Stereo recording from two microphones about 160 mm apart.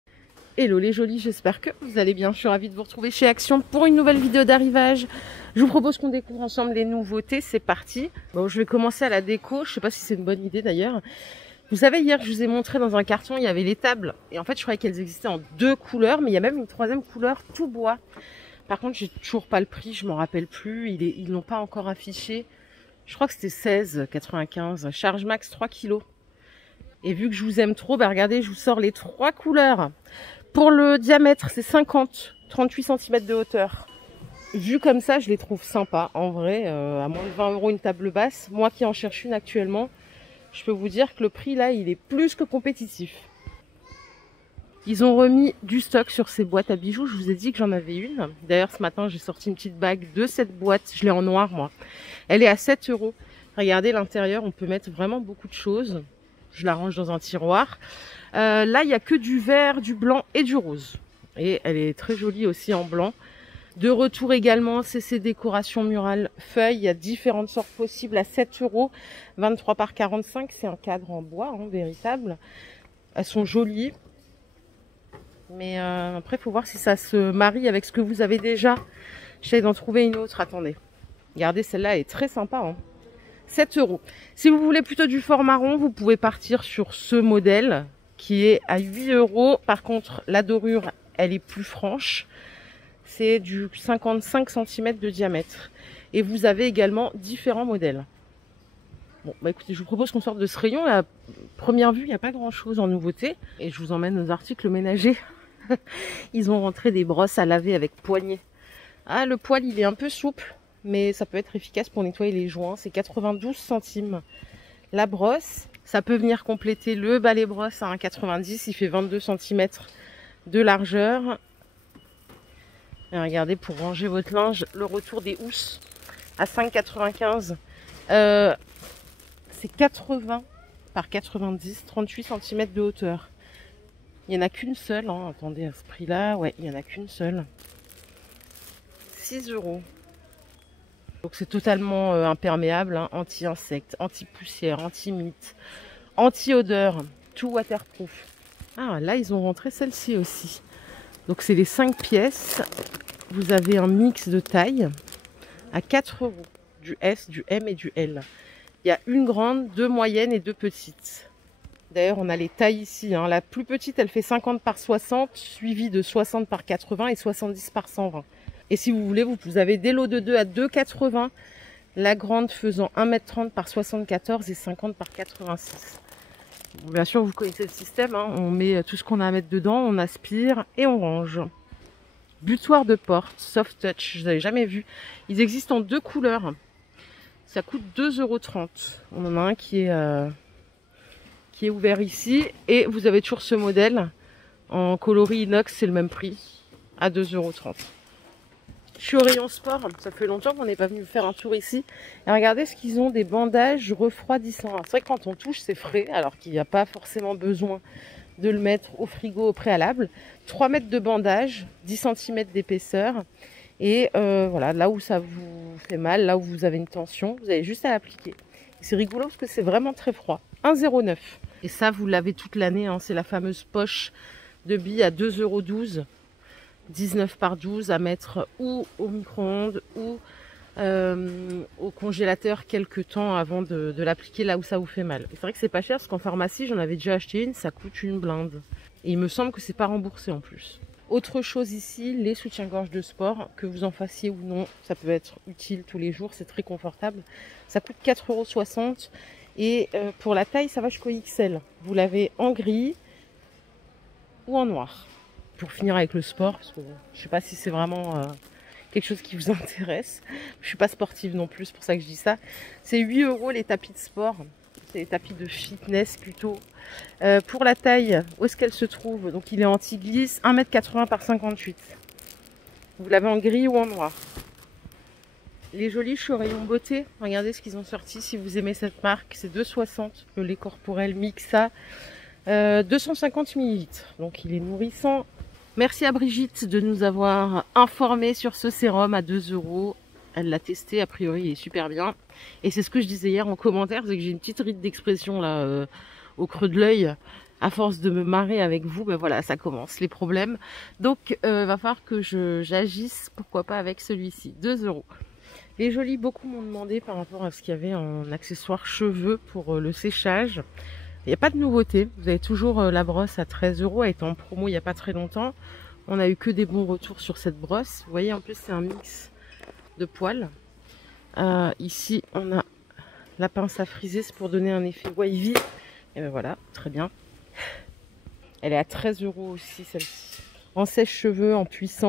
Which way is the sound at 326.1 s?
Centre (ahead or behind).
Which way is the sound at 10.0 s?
25° left (ahead or behind).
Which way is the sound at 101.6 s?
25° left (ahead or behind).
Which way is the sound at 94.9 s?
Centre (ahead or behind).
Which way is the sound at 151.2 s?
15° left (ahead or behind).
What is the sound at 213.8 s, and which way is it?
Speech, 10° left (ahead or behind).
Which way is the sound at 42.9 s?
5° right (ahead or behind).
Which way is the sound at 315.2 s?
15° left (ahead or behind).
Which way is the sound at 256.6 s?
25° right (ahead or behind).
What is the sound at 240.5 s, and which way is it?
Speech, 10° right (ahead or behind).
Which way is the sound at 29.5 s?
20° left (ahead or behind).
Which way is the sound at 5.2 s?
15° left (ahead or behind).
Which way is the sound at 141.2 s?
Centre (ahead or behind).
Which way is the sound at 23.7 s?
5° left (ahead or behind).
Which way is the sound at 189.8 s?
5° left (ahead or behind).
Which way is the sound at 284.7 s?
10° right (ahead or behind).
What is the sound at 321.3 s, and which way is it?
Speech, 25° left (ahead or behind).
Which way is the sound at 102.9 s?
5° right (ahead or behind).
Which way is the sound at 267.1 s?
15° left (ahead or behind).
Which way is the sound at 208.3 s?
5° right (ahead or behind).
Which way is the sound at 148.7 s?
5° left (ahead or behind).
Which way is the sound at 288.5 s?
15° left (ahead or behind).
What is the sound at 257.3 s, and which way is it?
Speech, 5° right (ahead or behind).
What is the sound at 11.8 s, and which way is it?
Speech, 10° left (ahead or behind).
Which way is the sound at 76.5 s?
10° left (ahead or behind).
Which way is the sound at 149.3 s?
25° left (ahead or behind).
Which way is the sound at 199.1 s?
20° left (ahead or behind).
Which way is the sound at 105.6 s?
5° left (ahead or behind).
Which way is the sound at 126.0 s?
10° right (ahead or behind).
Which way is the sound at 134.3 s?
Centre (ahead or behind).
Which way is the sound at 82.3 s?
15° right (ahead or behind).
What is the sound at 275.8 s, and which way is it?
Speech, 5° left (ahead or behind).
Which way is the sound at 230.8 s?
5° right (ahead or behind).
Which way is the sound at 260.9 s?
5° right (ahead or behind).